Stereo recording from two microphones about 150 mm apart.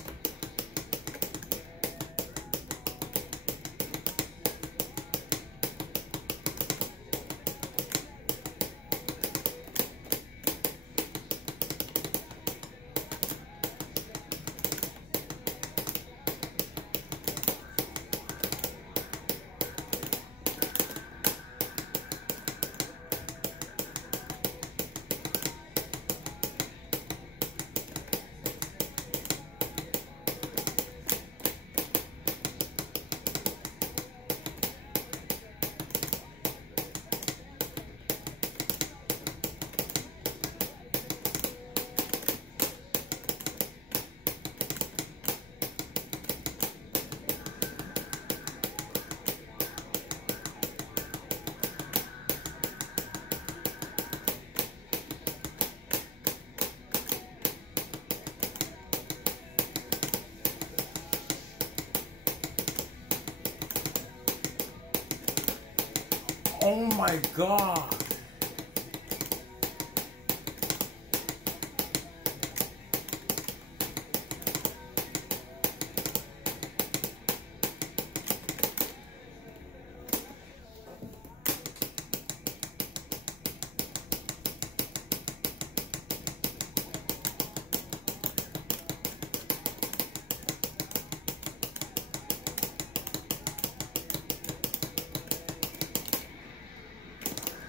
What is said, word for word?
Oh my God.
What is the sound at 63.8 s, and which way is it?
Typing, 30° right (ahead or behind).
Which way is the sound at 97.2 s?
35° right (ahead or behind).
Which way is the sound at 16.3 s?
30° right (ahead or behind).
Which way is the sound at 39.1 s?
30° right (ahead or behind).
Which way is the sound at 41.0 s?
30° right (ahead or behind).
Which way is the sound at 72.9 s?
30° right (ahead or behind).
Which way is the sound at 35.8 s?
30° right (ahead or behind).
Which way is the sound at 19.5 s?
30° right (ahead or behind).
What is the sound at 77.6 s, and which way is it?
Music, 30° right (ahead or behind).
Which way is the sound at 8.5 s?
30° right (ahead or behind).